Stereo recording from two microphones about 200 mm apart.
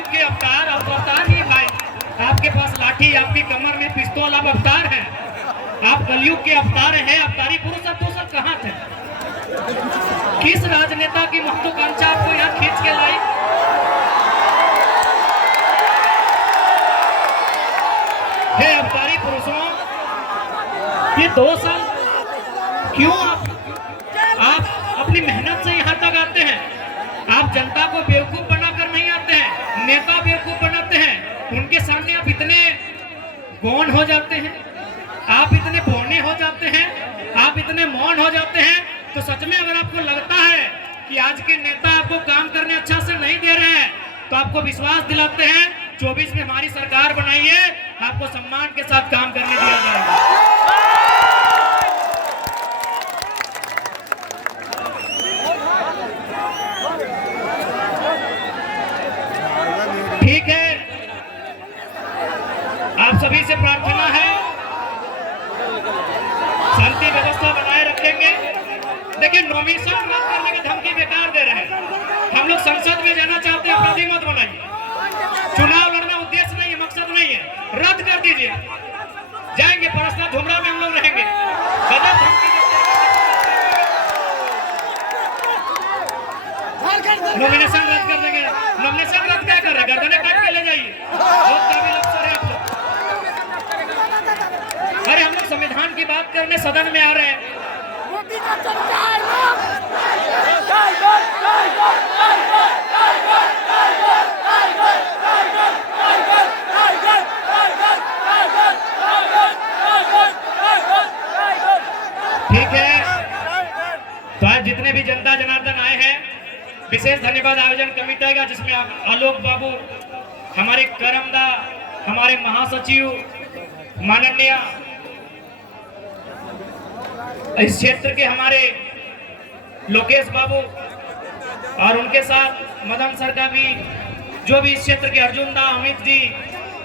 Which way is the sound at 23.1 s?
20° left (ahead or behind).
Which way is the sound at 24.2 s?
35° left (ahead or behind).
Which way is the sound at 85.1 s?
35° left (ahead or behind).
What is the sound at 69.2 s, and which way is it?
Speech, 45° left (ahead or behind).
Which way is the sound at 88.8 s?
45° left (ahead or behind).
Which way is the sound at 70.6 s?
40° left (ahead or behind).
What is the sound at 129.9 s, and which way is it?
A man's voice, 45° left (ahead or behind).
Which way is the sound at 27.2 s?
45° left (ahead or behind).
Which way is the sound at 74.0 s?
45° left (ahead or behind).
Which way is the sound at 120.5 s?
40° left (ahead or behind).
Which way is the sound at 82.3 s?
60° left (ahead or behind).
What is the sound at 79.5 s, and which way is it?
Music, 40° left (ahead or behind).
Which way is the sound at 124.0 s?
45° left (ahead or behind).